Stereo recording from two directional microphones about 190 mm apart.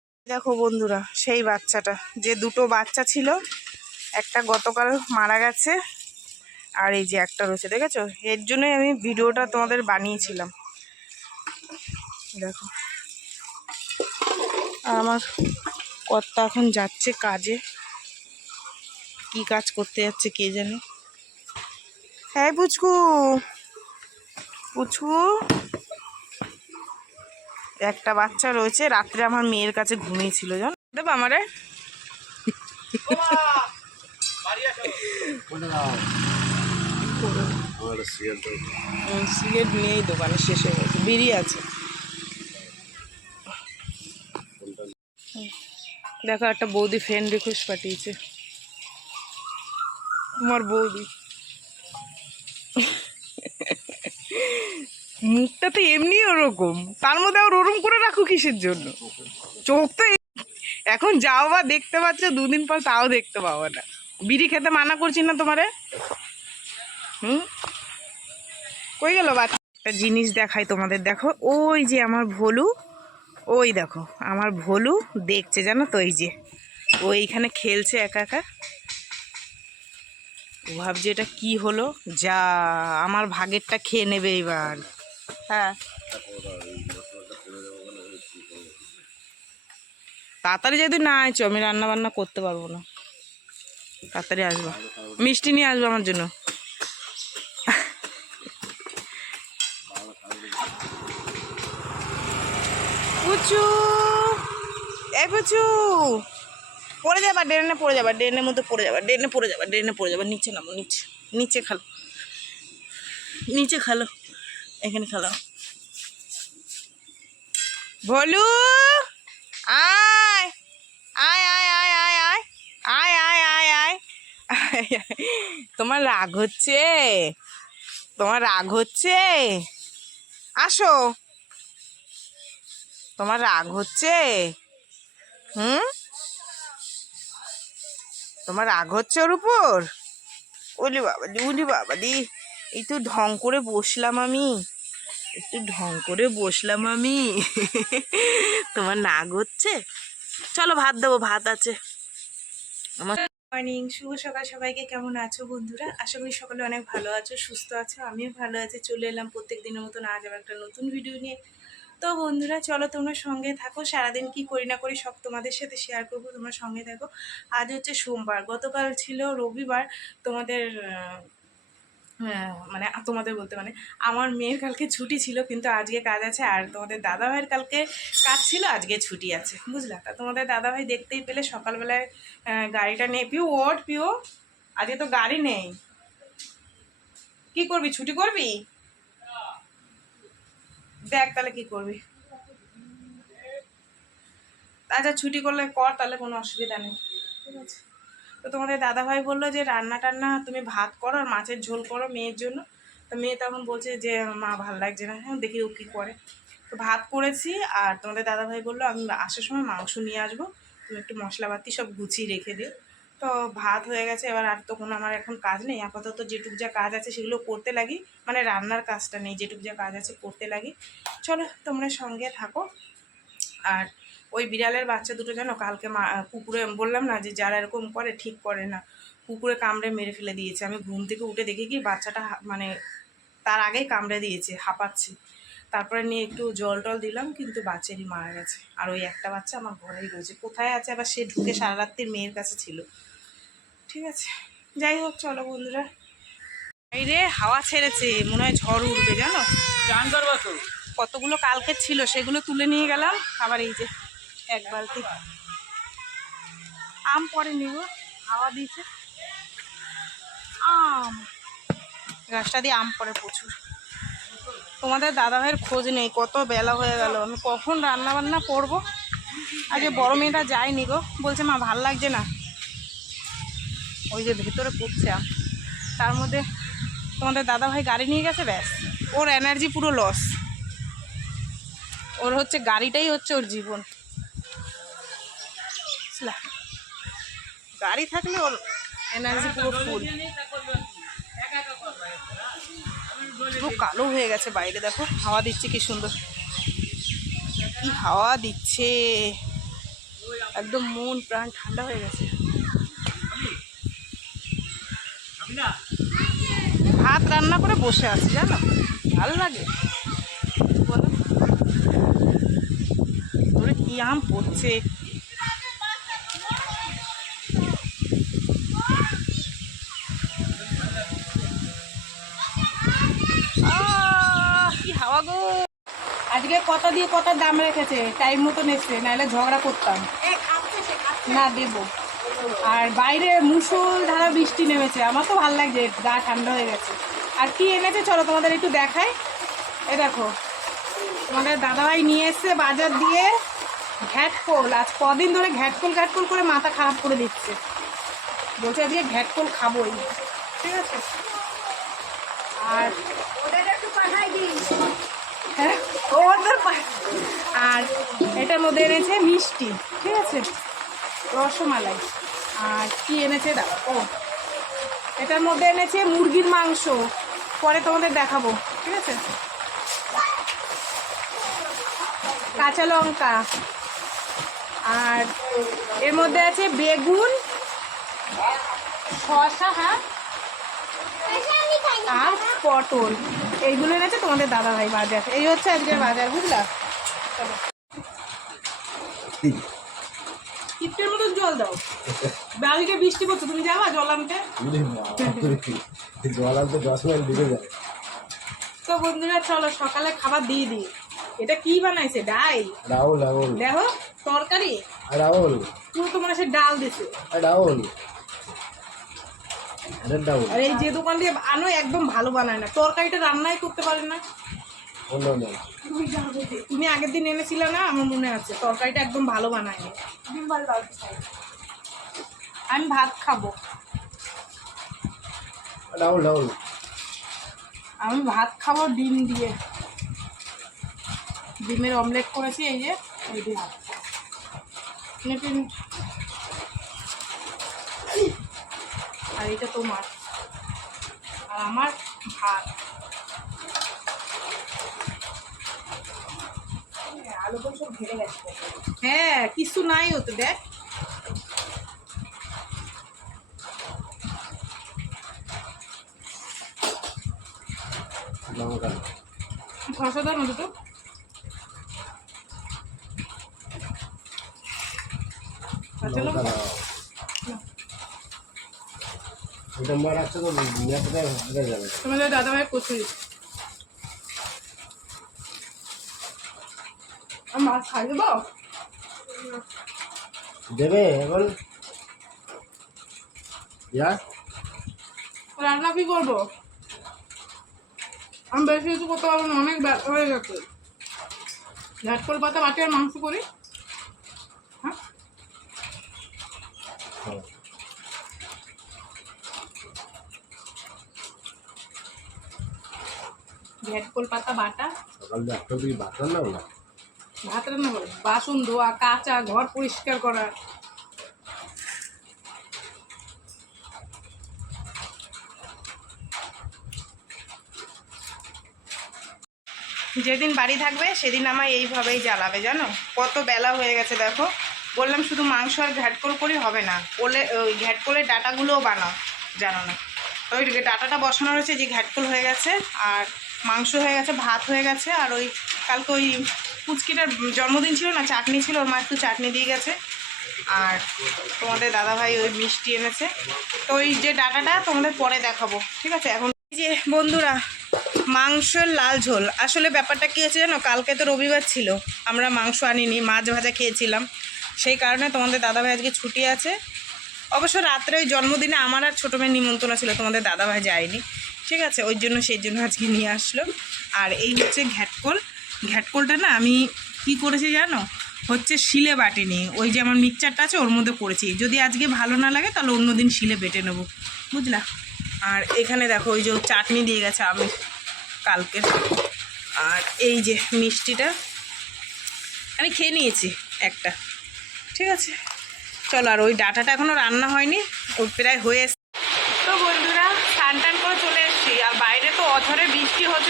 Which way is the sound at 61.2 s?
Centre (ahead or behind).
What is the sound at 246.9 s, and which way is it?
A man's voice, centre (ahead or behind).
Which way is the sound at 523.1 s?
10° left (ahead or behind).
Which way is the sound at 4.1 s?
Centre (ahead or behind).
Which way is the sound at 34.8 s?
20° left (ahead or behind).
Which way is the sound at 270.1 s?
10° left (ahead or behind).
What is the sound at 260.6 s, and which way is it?
Speech, 10° right (ahead or behind).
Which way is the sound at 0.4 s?
5° right (ahead or behind).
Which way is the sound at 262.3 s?
5° left (ahead or behind).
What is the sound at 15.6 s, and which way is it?
Water, 30° left (ahead or behind).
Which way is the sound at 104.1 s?
Centre (ahead or behind).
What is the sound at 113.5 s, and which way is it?
A man's voice, 5° left (ahead or behind).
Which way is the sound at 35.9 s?
40° left (ahead or behind).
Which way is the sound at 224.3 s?
Centre (ahead or behind).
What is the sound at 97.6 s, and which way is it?
Cough, 10° left (ahead or behind).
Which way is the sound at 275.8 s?
Centre (ahead or behind).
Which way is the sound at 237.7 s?
Centre (ahead or behind).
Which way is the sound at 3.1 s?
20° right (ahead or behind).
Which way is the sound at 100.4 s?
Centre (ahead or behind).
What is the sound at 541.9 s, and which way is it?
Speech, centre (ahead or behind).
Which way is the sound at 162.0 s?
Centre (ahead or behind).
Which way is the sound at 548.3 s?
Centre (ahead or behind).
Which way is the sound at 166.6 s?
5° right (ahead or behind).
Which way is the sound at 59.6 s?
10° left (ahead or behind).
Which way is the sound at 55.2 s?
15° left (ahead or behind).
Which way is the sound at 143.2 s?
5° left (ahead or behind).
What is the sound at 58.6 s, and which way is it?
Speech, centre (ahead or behind).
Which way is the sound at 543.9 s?
5° left (ahead or behind).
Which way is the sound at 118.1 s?
Centre (ahead or behind).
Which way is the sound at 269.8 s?
15° right (ahead or behind).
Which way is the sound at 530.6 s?
5° left (ahead or behind).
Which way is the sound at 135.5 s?
5° left (ahead or behind).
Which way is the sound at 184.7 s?
Centre (ahead or behind).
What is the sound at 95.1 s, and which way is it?
Speech, 10° left (ahead or behind).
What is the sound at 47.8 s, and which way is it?
Speech, centre (ahead or behind).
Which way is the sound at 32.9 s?
30° left (ahead or behind).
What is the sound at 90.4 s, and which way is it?
Speech, 15° left (ahead or behind).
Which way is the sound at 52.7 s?
20° left (ahead or behind).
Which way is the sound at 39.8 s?
20° left (ahead or behind).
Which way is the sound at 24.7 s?
Centre (ahead or behind).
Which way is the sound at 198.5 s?
Centre (ahead or behind).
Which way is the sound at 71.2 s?
Centre (ahead or behind).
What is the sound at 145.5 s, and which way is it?
A woman's voice, centre (ahead or behind).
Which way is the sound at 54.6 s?
Centre (ahead or behind).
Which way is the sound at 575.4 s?
5° left (ahead or behind).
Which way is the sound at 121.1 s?
Centre (ahead or behind).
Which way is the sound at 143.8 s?
5° left (ahead or behind).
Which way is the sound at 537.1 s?
5° left (ahead or behind).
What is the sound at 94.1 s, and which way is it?
Speech, 15° left (ahead or behind).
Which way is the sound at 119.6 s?
Centre (ahead or behind).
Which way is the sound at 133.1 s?
Centre (ahead or behind).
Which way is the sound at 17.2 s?
5° left (ahead or behind).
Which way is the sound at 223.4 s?
Centre (ahead or behind).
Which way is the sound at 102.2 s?
35° left (ahead or behind).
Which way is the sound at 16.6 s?
25° left (ahead or behind).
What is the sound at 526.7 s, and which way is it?
Speech, 10° left (ahead or behind).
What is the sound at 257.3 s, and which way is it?
Speech, 25° right (ahead or behind).